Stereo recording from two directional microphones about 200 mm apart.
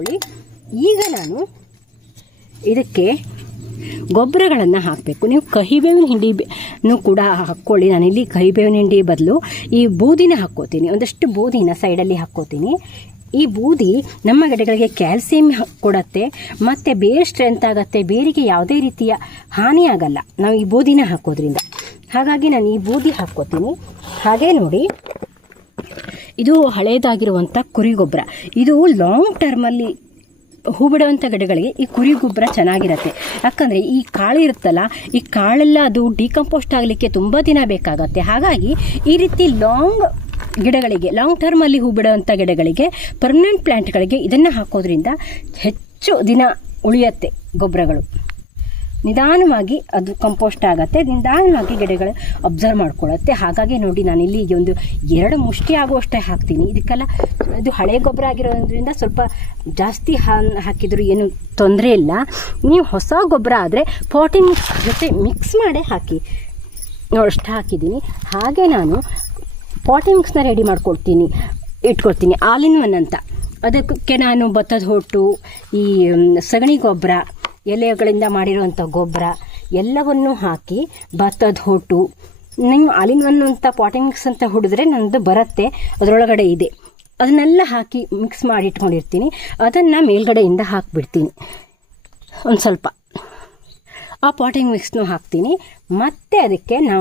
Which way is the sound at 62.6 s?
5° left (ahead or behind).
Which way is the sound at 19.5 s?
50° left (ahead or behind).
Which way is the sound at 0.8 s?
45° left (ahead or behind).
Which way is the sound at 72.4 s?
25° left (ahead or behind).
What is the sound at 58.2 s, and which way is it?
Speech, 45° left (ahead or behind).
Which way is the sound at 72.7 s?
40° left (ahead or behind).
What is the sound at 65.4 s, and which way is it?
Speech, 40° left (ahead or behind).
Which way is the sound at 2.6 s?
50° left (ahead or behind).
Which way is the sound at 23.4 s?
30° left (ahead or behind).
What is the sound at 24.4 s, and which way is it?
Speech, 45° left (ahead or behind).